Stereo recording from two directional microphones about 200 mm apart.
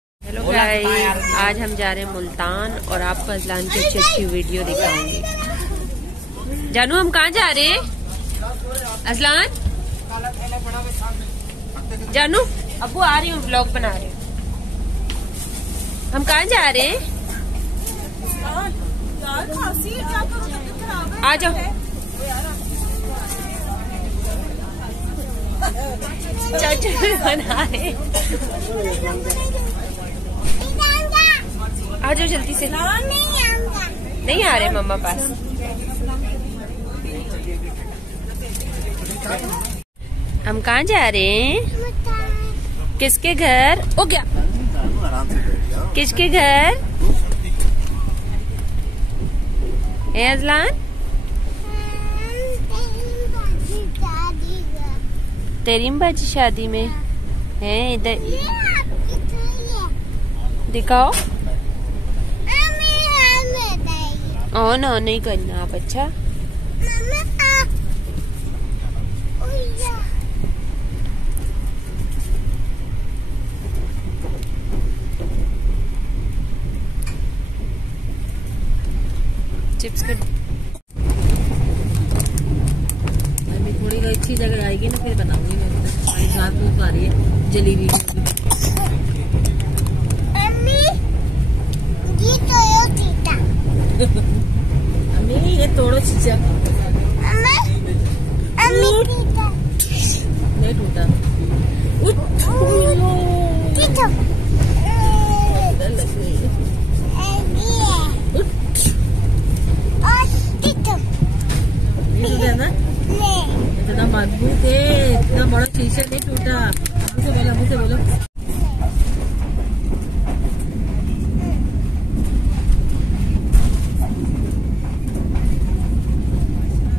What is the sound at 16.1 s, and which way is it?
Speech, centre (ahead or behind).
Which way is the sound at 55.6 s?
10° right (ahead or behind).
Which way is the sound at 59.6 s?
45° left (ahead or behind).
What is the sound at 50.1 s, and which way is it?
A woman's voice, 5° right (ahead or behind).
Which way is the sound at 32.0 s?
5° left (ahead or behind).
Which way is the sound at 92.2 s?
25° left (ahead or behind).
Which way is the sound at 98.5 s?
Centre (ahead or behind).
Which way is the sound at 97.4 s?
20° left (ahead or behind).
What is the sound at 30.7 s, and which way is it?
Children playing, 20° left (ahead or behind).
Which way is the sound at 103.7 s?
15° left (ahead or behind).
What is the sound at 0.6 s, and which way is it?
Speech, 5° left (ahead or behind).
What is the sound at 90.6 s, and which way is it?
Vehicle, 45° left (ahead or behind).